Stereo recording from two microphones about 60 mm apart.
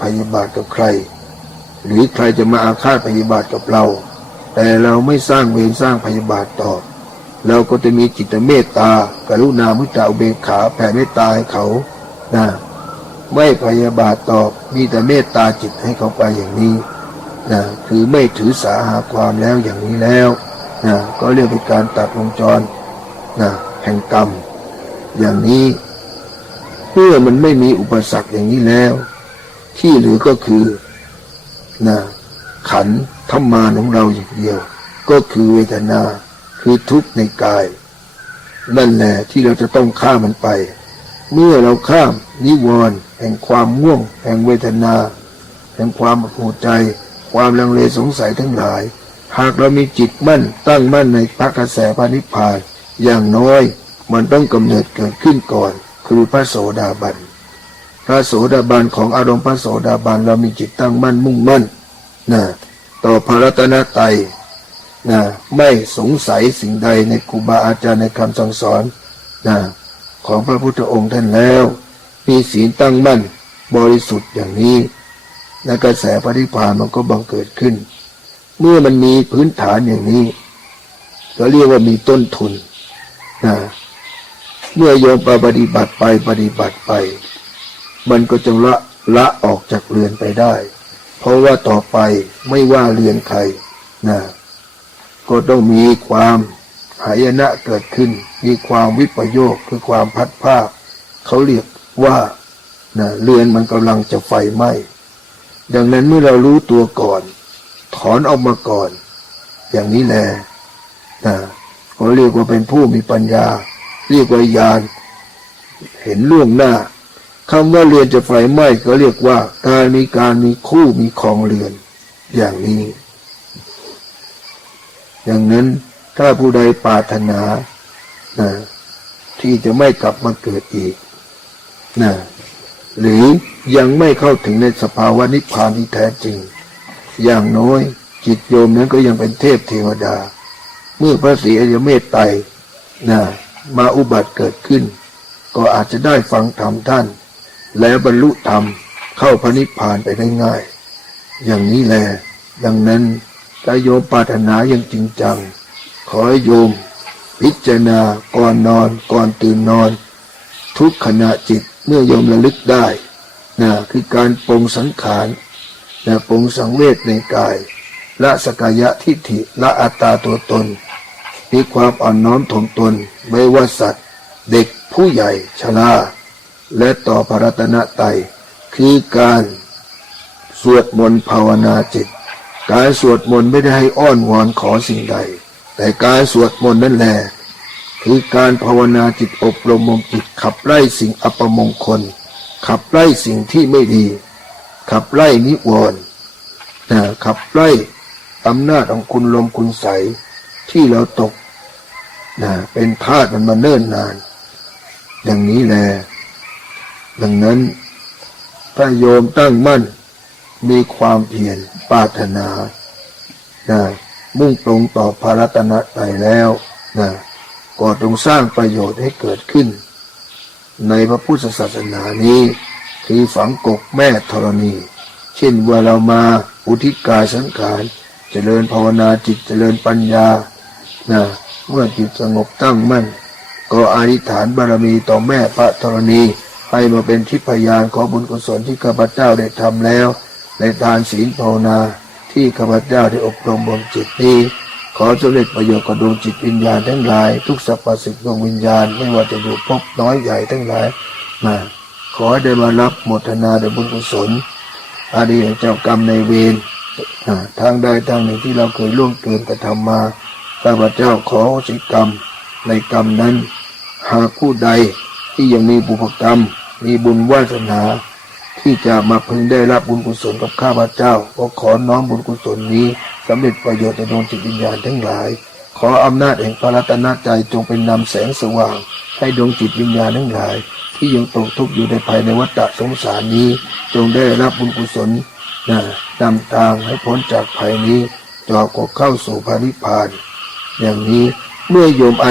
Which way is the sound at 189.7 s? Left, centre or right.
Centre.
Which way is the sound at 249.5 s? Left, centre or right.
Centre.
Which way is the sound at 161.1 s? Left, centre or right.
Centre.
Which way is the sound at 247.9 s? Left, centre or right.
Centre.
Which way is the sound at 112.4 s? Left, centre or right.
Centre.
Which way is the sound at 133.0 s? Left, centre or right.
Centre.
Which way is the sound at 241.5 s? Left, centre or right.
Centre.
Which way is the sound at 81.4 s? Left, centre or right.
Centre.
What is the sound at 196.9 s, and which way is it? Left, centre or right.
Speech, centre.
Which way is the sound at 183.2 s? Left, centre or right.
Centre.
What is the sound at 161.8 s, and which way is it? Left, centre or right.
Speech, centre.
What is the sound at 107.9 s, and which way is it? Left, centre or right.
Speech, centre.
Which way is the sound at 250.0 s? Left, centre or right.
Centre.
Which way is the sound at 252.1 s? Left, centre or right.
Centre.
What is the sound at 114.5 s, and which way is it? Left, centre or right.
A man's voice, centre.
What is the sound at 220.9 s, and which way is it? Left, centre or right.
Speech, centre.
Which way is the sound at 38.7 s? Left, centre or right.
Centre.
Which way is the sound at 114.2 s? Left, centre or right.
Centre.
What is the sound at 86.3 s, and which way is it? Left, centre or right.
Speech, centre.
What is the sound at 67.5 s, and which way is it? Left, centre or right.
A man's voice, centre.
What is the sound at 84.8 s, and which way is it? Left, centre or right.
A man's voice, centre.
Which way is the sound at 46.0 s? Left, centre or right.
Centre.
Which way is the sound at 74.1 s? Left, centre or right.
Centre.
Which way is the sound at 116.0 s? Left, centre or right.
Centre.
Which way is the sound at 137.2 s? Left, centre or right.
Centre.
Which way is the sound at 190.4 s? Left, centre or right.
Centre.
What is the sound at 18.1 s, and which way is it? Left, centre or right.
Speech, centre.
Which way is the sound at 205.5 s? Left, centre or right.
Centre.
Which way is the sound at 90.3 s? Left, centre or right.
Centre.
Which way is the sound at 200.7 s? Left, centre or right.
Centre.